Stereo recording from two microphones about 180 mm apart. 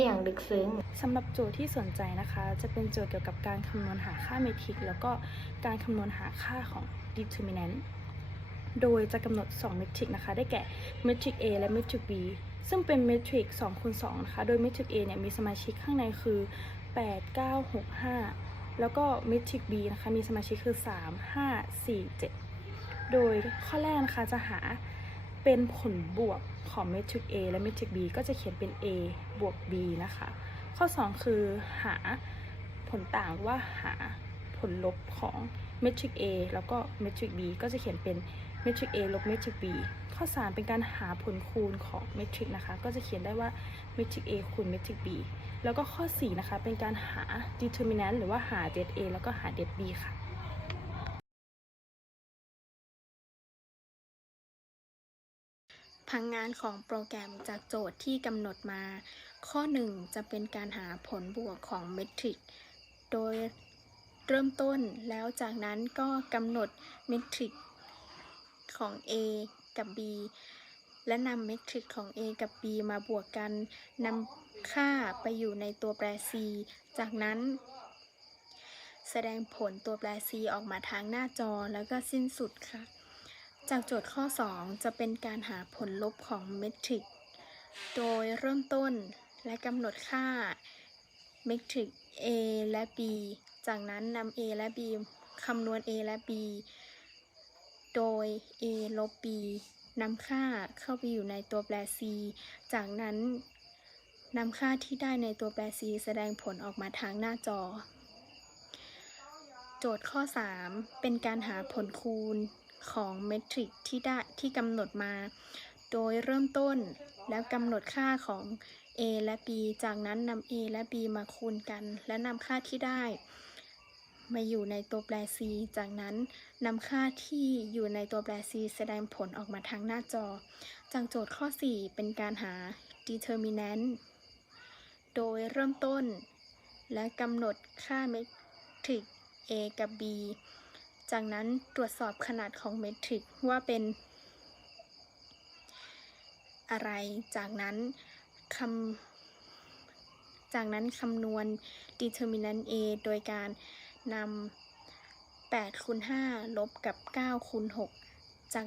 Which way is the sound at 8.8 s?
10° right (ahead or behind).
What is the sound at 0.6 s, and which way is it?
Speech, 10° right (ahead or behind).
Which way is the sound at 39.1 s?
15° right (ahead or behind).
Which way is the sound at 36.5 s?
10° right (ahead or behind).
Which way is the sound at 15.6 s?
5° right (ahead or behind).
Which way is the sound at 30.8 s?
5° right (ahead or behind).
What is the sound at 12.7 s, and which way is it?
Speech, 5° right (ahead or behind).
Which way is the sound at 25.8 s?
15° right (ahead or behind).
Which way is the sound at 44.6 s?
15° right (ahead or behind).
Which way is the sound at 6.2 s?
10° right (ahead or behind).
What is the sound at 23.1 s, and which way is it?
A woman's voice, 15° right (ahead or behind).